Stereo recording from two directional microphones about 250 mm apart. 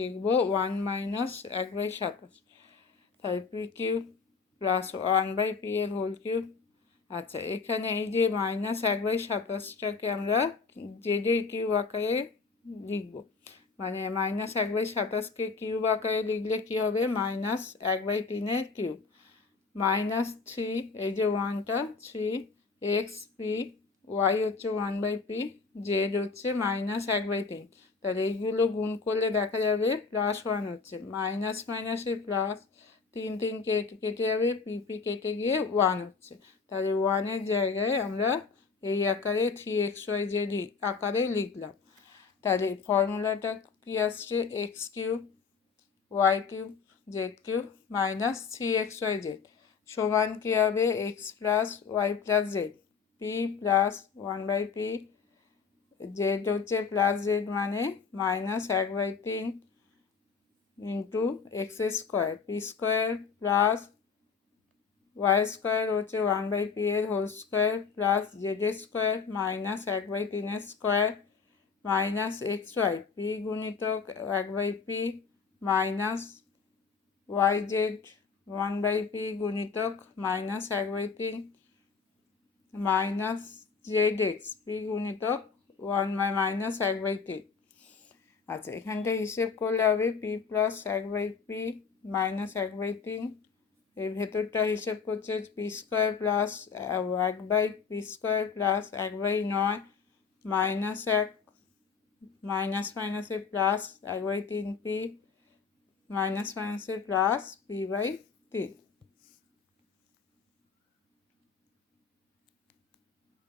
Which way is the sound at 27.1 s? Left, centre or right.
Left.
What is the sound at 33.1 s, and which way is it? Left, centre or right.
Speech, left.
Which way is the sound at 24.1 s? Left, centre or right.
Centre.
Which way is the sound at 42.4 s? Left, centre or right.
Centre.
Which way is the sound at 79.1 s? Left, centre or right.
Centre.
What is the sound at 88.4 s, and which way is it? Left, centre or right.
Speech, centre.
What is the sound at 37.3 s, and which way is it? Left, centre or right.
Speech, left.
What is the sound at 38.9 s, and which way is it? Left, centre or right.
A woman's voice, centre.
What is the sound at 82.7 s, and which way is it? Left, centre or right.
Speech, centre.